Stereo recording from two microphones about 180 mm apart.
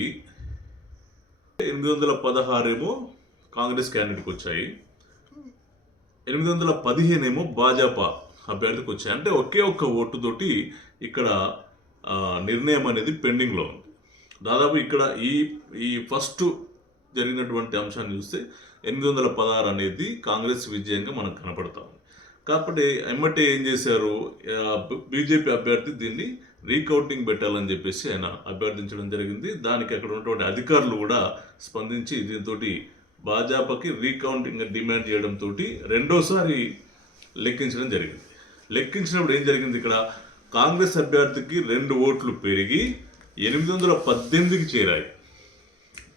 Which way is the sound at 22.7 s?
25° right (ahead or behind).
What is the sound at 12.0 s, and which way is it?
Speech, 25° right (ahead or behind).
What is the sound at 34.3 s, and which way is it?
A man's voice, 20° right (ahead or behind).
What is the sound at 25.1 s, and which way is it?
A man's voice, 25° right (ahead or behind).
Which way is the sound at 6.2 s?
25° right (ahead or behind).